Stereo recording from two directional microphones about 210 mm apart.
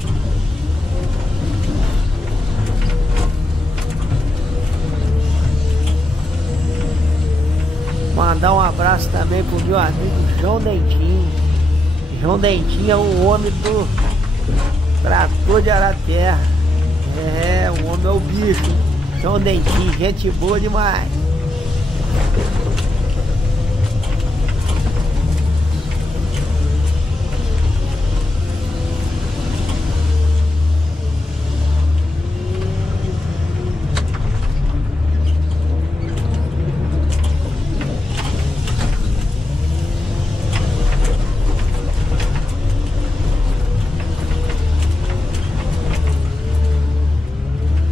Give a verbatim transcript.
Mandar um abraço também pro meu amigo João Dentinho. João Dentinho é o homem do trator de Araterra. É, o homem é o bicho. João Dentinho, gente boa demais.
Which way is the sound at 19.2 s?
25° right (ahead or behind).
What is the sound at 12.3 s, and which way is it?
Speech, 25° right (ahead or behind).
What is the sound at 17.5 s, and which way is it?
Speech, 20° right (ahead or behind).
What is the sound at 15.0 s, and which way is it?
Speech, 25° right (ahead or behind).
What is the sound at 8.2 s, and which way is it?
Vehicle, 25° right (ahead or behind).